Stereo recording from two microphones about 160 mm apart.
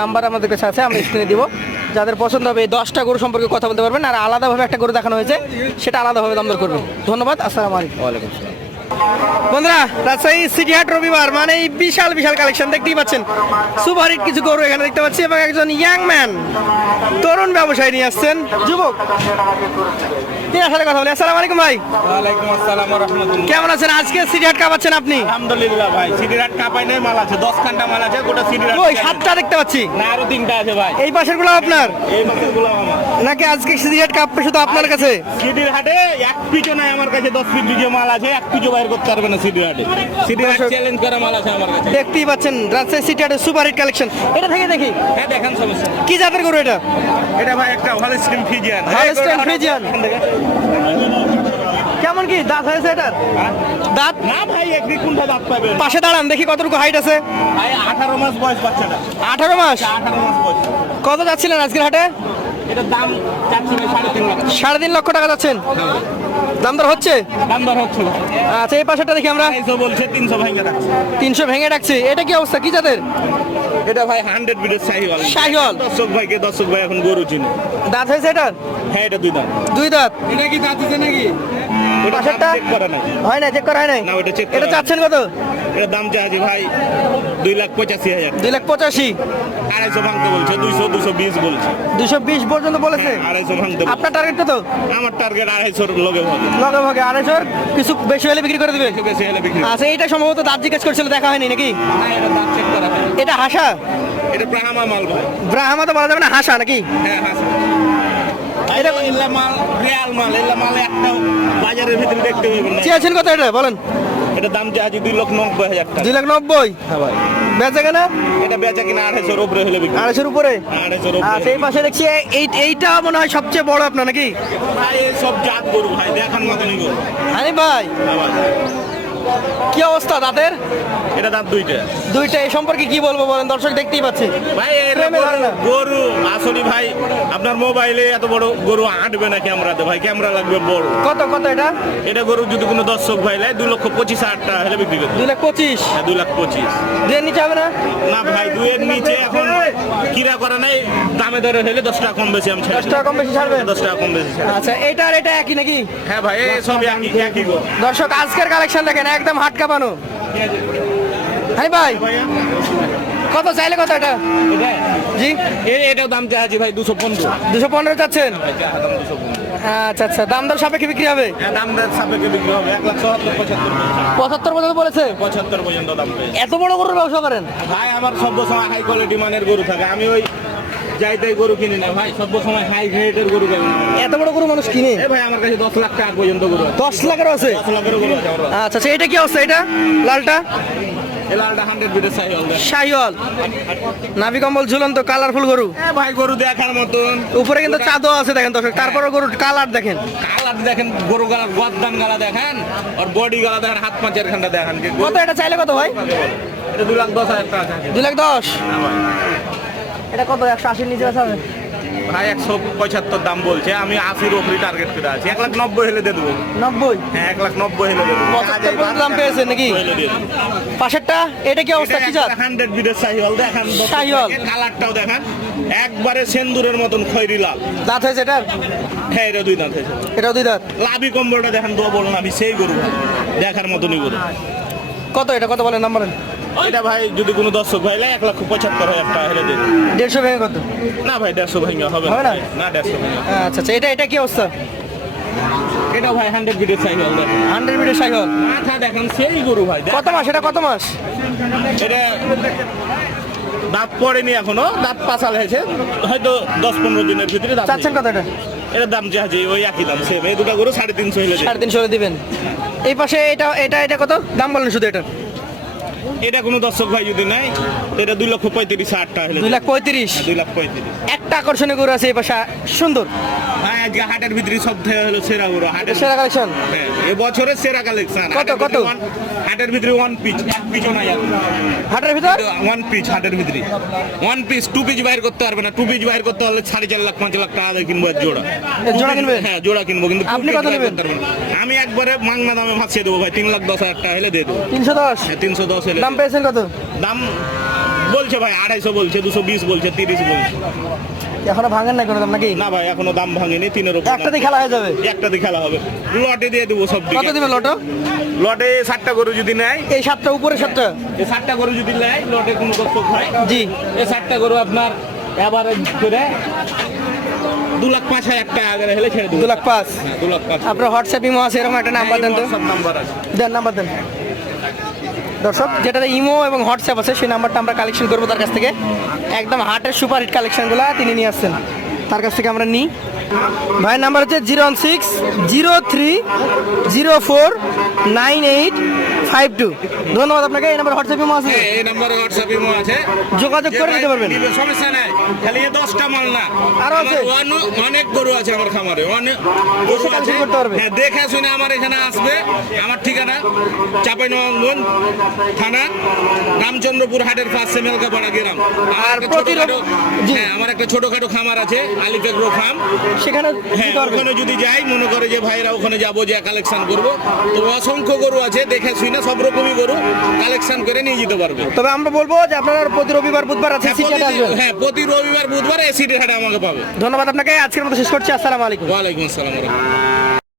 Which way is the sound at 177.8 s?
30° left (ahead or behind).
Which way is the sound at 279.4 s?
90° right.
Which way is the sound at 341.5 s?
65° right (ahead or behind).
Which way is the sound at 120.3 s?
15° left (ahead or behind).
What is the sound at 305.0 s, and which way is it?
A man's voice, 45° right (ahead or behind).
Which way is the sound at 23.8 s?
Centre (ahead or behind).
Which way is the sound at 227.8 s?
20° right (ahead or behind).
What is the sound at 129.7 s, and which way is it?
A man's voice, centre (ahead or behind).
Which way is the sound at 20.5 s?
Centre (ahead or behind).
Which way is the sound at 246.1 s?
40° left (ahead or behind).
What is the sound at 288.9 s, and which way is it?
Speech, 15° right (ahead or behind).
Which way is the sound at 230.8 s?
70° right (ahead or behind).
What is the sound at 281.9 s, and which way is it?
Speech, 20° right (ahead or behind).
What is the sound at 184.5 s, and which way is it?
Speech, 20° left (ahead or behind).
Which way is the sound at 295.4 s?
85° right.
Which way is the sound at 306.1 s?
75° right (ahead or behind).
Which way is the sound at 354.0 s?
80° right.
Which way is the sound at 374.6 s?
90° right.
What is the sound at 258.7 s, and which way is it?
A man's voice, 35° right (ahead or behind).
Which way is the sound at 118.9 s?
40° right (ahead or behind).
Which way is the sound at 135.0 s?
5° right (ahead or behind).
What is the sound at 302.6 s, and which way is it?
A man's voice, 50° right (ahead or behind).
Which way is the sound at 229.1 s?
70° right (ahead or behind).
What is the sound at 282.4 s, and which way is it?
A man's voice, 90° right.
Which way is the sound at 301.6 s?
5° right (ahead or behind).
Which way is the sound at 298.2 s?
60° right (ahead or behind).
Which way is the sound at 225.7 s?
65° right (ahead or behind).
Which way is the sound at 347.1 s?
70° right (ahead or behind).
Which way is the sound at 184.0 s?
10° left (ahead or behind).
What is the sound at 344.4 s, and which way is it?
A man's voice, 90° right.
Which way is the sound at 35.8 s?
40° left (ahead or behind).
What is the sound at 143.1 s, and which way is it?
Speech, 35° right (ahead or behind).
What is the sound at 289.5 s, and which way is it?
A man's voice, 65° right (ahead or behind).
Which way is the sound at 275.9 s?
20° right (ahead or behind).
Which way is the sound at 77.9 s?
Centre (ahead or behind).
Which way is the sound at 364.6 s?
70° right (ahead or behind).